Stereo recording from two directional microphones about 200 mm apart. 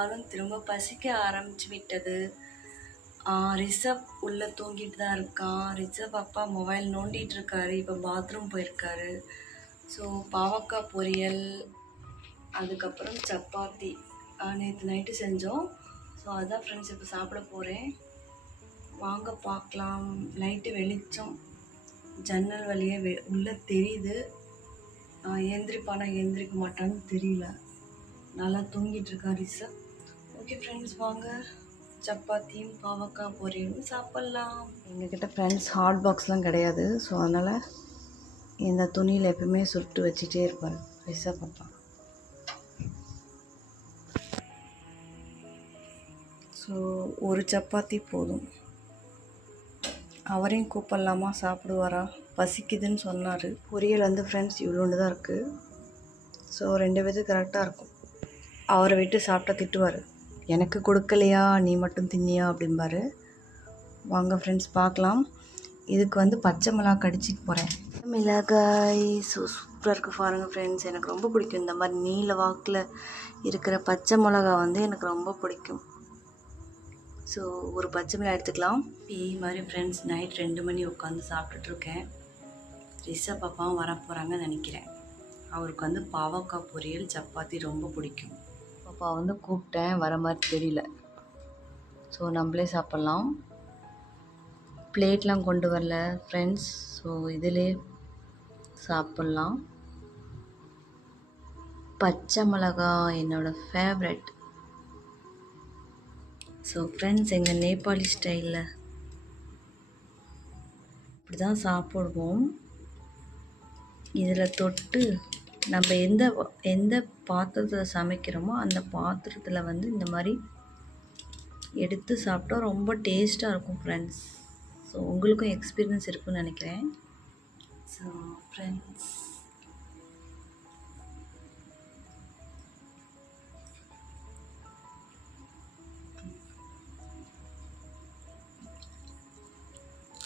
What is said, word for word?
நானும் திரும்ப பசிக்க ஆரம்பிச்சு விட்டது. ரிஷப் உள்ளே தூங்கிட்டு தான் இருக்கான். ரிஷப் அப்பா மொபைல் நோண்டிகிட்டு இருக்காரு. இப்போ பாத்ரூம் போயிருக்காரு. ஸோ பாவக்காய் பொரியல், அதுக்கப்புறம் சப்பாத்தி நேற்று நைட்டு செஞ்சோம். ஸோ அதுதான் ஃப்ரெண்ட்ஸ் இப்போ சாப்பிட போகிறேன். வாங்க பார்க்கலாம். லைட்டு வெளிச்சம் ஜன்னல் வழியே வெ உள்ளே தெரியுது. எந்திரிப்பானா எந்திரிக்க மாட்டான்னு தெரியல. நல்லா தூங்கிட்டு இருக்கா ரிஷப். ஓகே ஃப்ரெண்ட்ஸ், வாங்க சப்பாத்தியும் பாவக்காய் பொரியலும் சாப்பிட்லாம். எங்ககிட்ட ஃப்ரெண்ட்ஸ் ஹாட் பாக்ஸ்லாம் கிடையாது. ஸோ அதனால் இந்த துணியில் எப்பவுமே சுட்டு வச்சுட்டே இருப்பார் ரிஷப் அப்பா. ஸோ ஒரு சப்பாத்தி போதும். அவரையும் கூப்பிடலாமா, சாப்பிடுவாரா? பசிக்குதுன்னு சொன்னார். பொரியல் வந்து ஃப்ரெண்ட்ஸ் இவ்வளோண்டு தான் இருக்குது. ஸோ ரெண்டு பேருக்கு கரெக்டாக இருக்கும். அவரை விட்டு சாப்பிட்டா திட்டுவார். எனக்கு கொடுக்கலையா, நீ மட்டும் தின்னியா அப்படிம்பாரு. வாங்க ஃப்ரெண்ட்ஸ் பார்க்கலாம். இதுக்கு வந்து பச்சை மிளகாய் கடிச்சிட்டு போகிறேன். மிளகாய் ஸோ சூப்பராக இருக்குது பாருங்கள் ஃப்ரெண்ட்ஸ். எனக்கு ரொம்ப பிடிக்கும் இந்த மாதிரி நீல வாக்கில் இருக்கிற பச்சை மிளகா வந்து எனக்கு ரொம்ப பிடிக்கும். ஸோ ஒரு பச்சை மிளகாய் எடுத்துக்கலாம். இதே மாதிரி ஃப்ரெண்ட்ஸ் நைட் ரெண்டு மணி உட்காந்து சாப்பிட்டுட்ருக்கேன். ரிஷப் பாப்பாவும் வர போகிறாங்கன்னு நினைக்கிறேன். அவருக்கு வந்து பாவக்காய் பொரியல் சப்பாத்தி ரொம்ப பிடிக்கும். பாப்பா வந்து கூப்பிட்டேன், வர மாதிரி தெரியல. ஸோ நம்மளே சாப்பிட்லாம். பிளேட்லாம் கொண்டு வரல ஃப்ரெண்ட்ஸ். ஸோ இதிலே சாப்பிட்லாம். பச்சை மிளகாய் என்னோடய ஃபேவரெட். ஸோ ஃப்ரெண்ட்ஸ் எங்கள் நேபாளி ஸ்டைலில் இப்படி தான் சாப்பிடுவோம். இதில் தொட்டு நம்ம எந்த எந்த பாத்திரத்தில் சமைக்கிறோமோ அந்த பாத்திரத்தில் வந்து இந்த மாதிரி எடுத்து சாப்பிட்டா ரொம்ப டேஸ்ட்டாக இருக்கும் ஃப்ரெண்ட்ஸ். ஸோ உங்களுக்கும் எக்ஸ்பீரியன்ஸ் இருக்குன்னு நினைக்கிறேன். So friends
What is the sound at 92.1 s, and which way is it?
Speech, 5° left (ahead or behind).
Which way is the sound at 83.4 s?
15° right (ahead or behind).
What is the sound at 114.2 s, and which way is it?
Speech, 5° right (ahead or behind).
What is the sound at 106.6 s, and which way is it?
Speech, 5° right (ahead or behind).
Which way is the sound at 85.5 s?
10° right (ahead or behind).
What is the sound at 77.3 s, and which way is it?
Speech, 5° right (ahead or behind).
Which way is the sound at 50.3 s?
10° right (ahead or behind).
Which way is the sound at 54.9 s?
Centre (ahead or behind).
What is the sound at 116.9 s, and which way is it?
Speech, 5° right (ahead or behind).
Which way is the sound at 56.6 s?
10° left (ahead or behind).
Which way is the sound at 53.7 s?
15° left (ahead or behind).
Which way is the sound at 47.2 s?
10° right (ahead or behind).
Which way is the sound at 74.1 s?
5° right (ahead or behind).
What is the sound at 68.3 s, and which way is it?
Speech, 5° right (ahead or behind).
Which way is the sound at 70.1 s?
10° right (ahead or behind).